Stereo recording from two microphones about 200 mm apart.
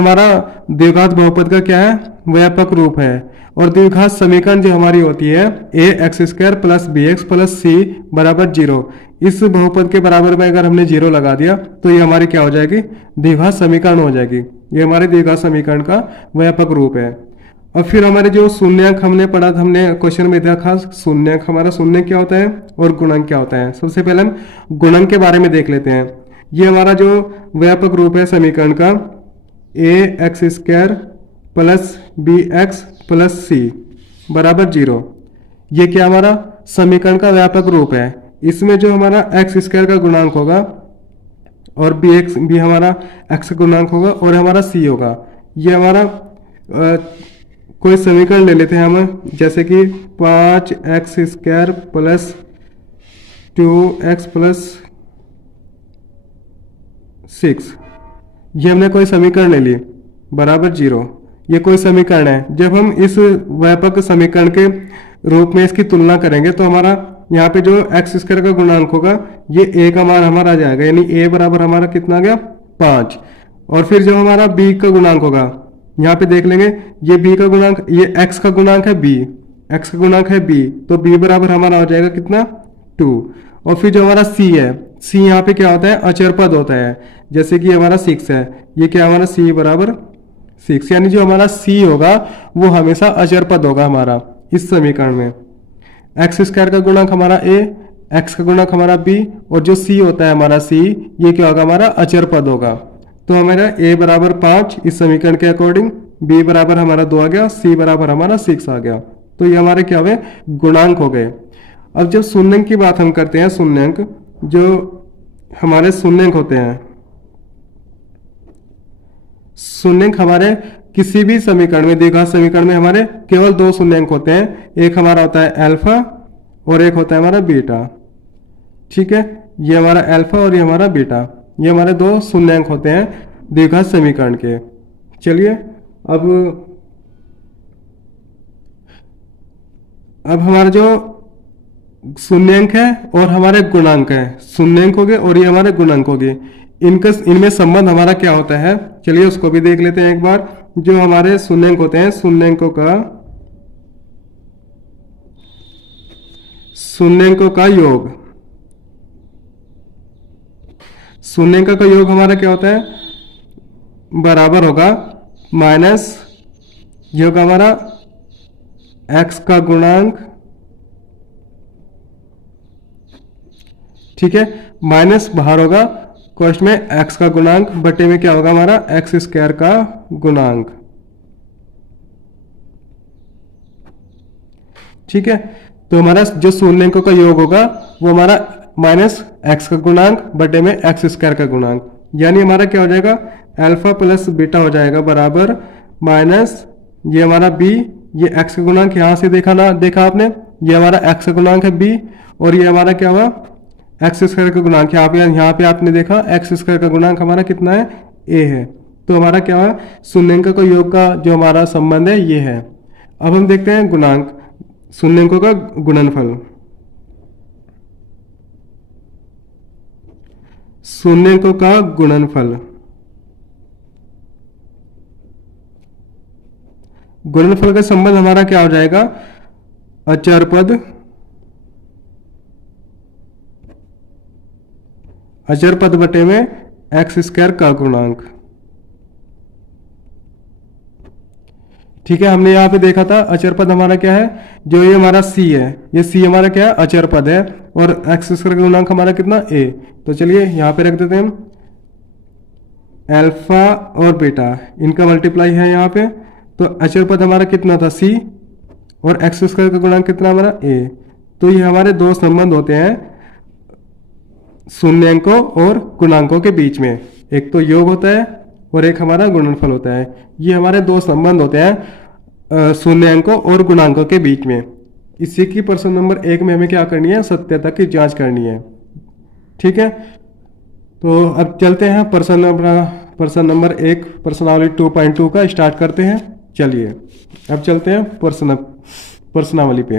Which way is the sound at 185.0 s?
50° left (ahead or behind).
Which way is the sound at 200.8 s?
45° left (ahead or behind).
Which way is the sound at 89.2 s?
55° left (ahead or behind).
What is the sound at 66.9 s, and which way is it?
A man's voice, 55° left (ahead or behind).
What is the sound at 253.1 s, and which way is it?
A man's voice, 55° left (ahead or behind).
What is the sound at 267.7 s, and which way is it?
A man's voice, 50° left (ahead or behind).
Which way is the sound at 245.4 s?
50° left (ahead or behind).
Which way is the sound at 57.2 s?
55° left (ahead or behind).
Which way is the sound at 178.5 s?
50° left (ahead or behind).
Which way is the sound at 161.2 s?
55° left (ahead or behind).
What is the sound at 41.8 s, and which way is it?
A man's voice, 55° left (ahead or behind).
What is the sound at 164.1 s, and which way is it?
Speech, 55° left (ahead or behind).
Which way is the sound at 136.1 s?
65° left (ahead or behind).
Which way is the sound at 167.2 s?
55° left (ahead or behind).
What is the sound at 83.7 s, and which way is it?
A man's voice, 55° left (ahead or behind).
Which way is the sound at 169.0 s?
55° left (ahead or behind).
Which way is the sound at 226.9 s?
55° left (ahead or behind).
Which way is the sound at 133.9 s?
45° left (ahead or behind).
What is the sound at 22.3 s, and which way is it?
A man's voice, 55° left (ahead or behind).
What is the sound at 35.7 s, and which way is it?
A man's voice, 45° left (ahead or behind).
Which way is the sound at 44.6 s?
45° left (ahead or behind).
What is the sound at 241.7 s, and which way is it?
A man's voice, 40° left (ahead or behind).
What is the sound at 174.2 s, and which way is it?
Speech, 45° left (ahead or behind).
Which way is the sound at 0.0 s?
45° left (ahead or behind).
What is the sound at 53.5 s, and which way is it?
Speech, 55° left (ahead or behind).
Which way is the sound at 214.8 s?
55° left (ahead or behind).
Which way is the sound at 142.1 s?
50° left (ahead or behind).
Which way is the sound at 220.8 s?
60° left (ahead or behind).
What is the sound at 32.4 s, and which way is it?
A man's voice, 55° left (ahead or behind).